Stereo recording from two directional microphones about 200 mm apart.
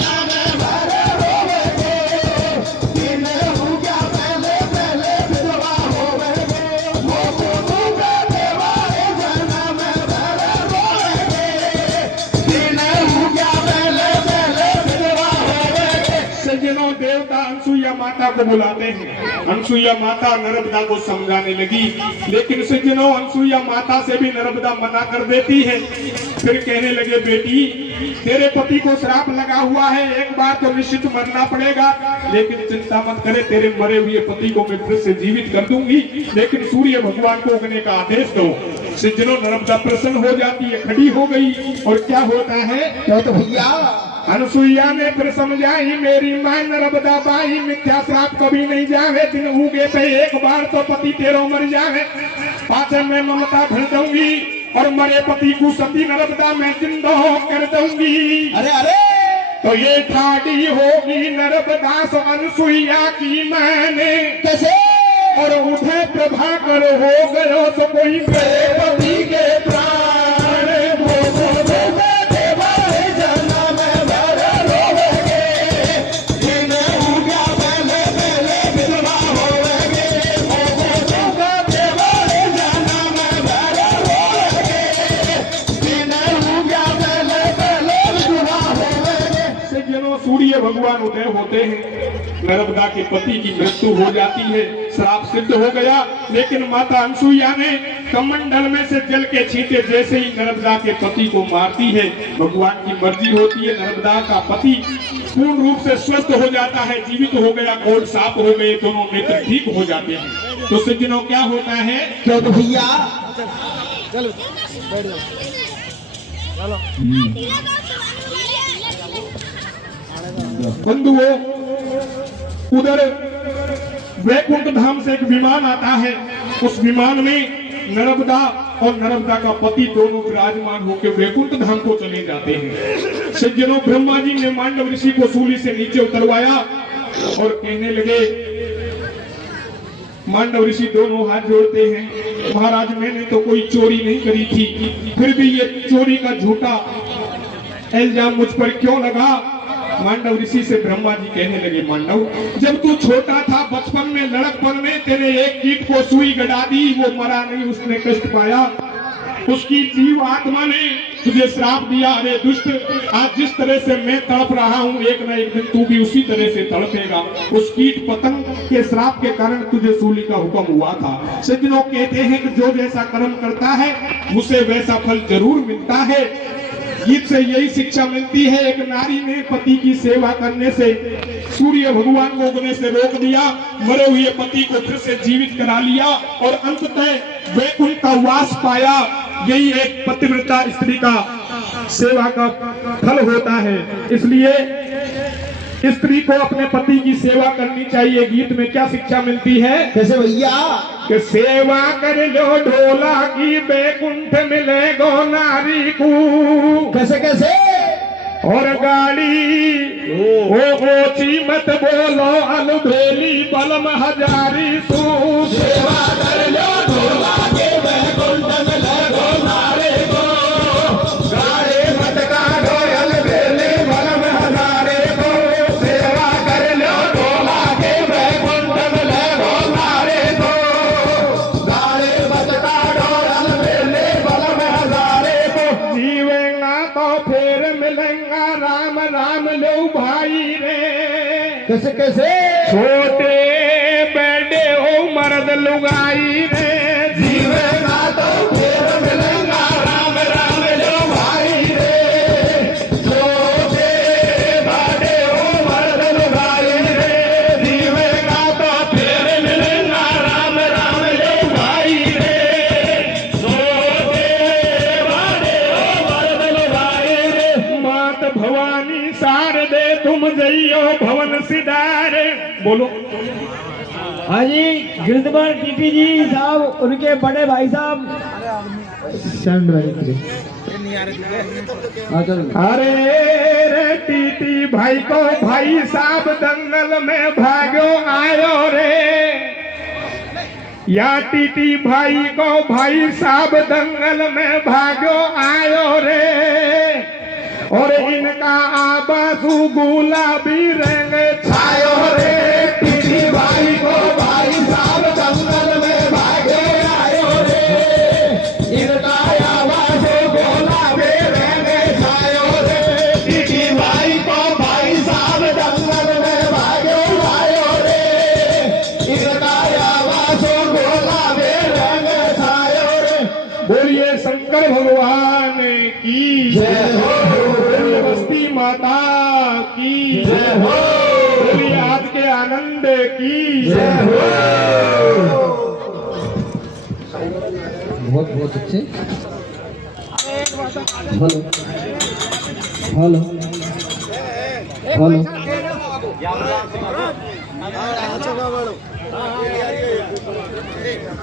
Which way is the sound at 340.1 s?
35° left (ahead or behind).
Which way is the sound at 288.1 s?
Centre (ahead or behind).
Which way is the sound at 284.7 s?
15° left (ahead or behind).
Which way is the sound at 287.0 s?
15° left (ahead or behind).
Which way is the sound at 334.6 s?
10° left (ahead or behind).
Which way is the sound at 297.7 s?
20° left (ahead or behind).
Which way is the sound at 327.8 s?
20° left (ahead or behind).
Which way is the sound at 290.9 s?
Centre (ahead or behind).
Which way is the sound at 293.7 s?
10° left (ahead or behind).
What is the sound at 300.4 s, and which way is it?
Music, 15° left (ahead or behind).